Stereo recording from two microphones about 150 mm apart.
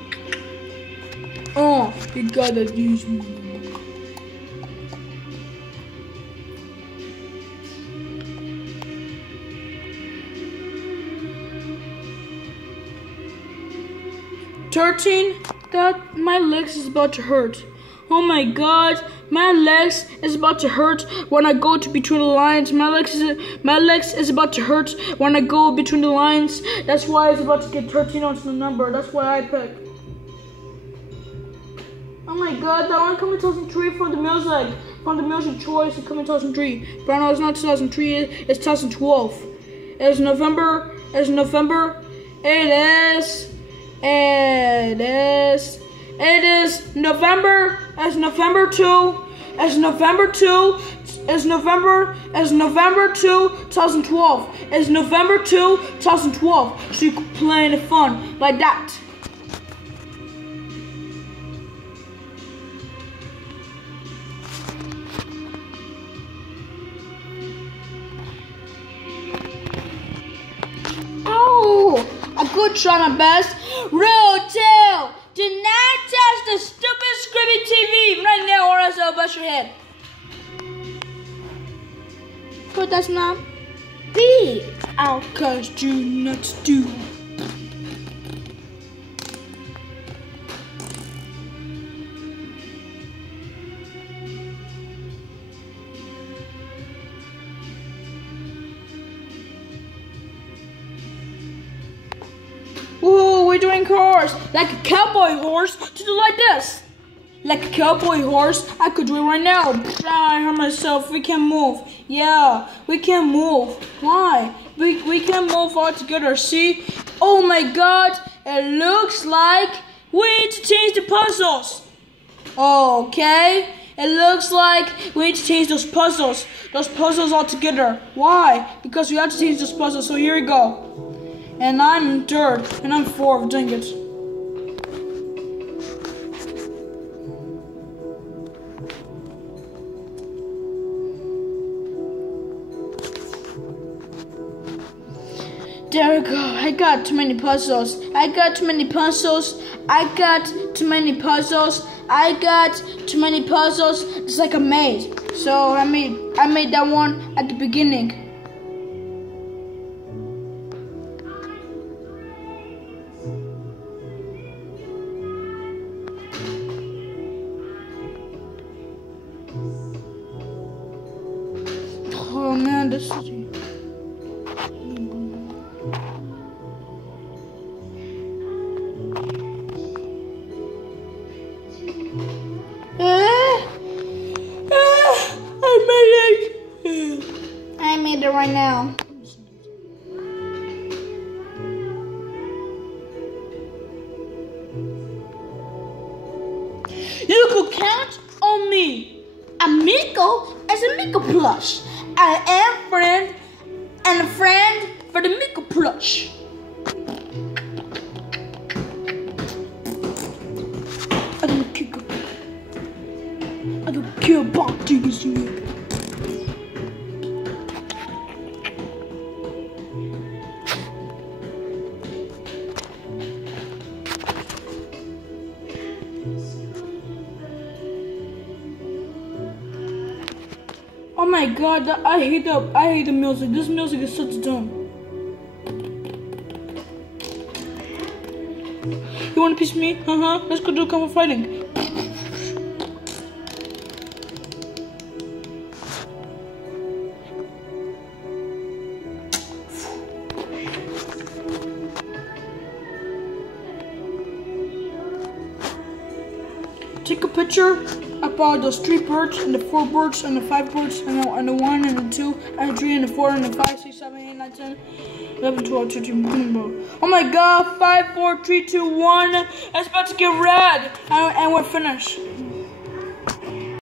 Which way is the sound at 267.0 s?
15° right (ahead or behind).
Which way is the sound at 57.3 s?
5° right (ahead or behind).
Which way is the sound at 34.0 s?
30° right (ahead or behind).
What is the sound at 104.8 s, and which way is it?
A woman's voice, 10° right (ahead or behind).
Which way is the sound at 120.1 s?
5° left (ahead or behind).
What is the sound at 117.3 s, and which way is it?
Speech, 10° left (ahead or behind).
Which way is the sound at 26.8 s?
15° right (ahead or behind).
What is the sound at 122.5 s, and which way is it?
A man's voice, 5° left (ahead or behind).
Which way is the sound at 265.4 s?
10° right (ahead or behind).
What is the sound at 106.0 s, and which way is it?
A woman's voice, 5° left (ahead or behind).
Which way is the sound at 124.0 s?
5° left (ahead or behind).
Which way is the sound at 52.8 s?
10° left (ahead or behind).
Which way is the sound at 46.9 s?
15° right (ahead or behind).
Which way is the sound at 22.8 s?
5° left (ahead or behind).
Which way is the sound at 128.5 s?
10° left (ahead or behind).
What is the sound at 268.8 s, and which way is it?
A woman's voice, 10° right (ahead or behind).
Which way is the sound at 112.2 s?
20° right (ahead or behind).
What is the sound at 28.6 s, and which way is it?
Speech, 20° right (ahead or behind).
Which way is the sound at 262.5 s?
15° right (ahead or behind).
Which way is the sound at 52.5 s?
5° right (ahead or behind).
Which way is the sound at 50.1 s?
10° left (ahead or behind).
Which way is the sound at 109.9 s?
30° right (ahead or behind).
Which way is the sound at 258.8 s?
15° right (ahead or behind).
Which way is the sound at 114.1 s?
20° right (ahead or behind).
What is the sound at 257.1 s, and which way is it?
A woman's voice, 10° right (ahead or behind).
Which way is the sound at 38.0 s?
10° right (ahead or behind).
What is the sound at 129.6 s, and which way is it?
A man's voice, 15° right (ahead or behind).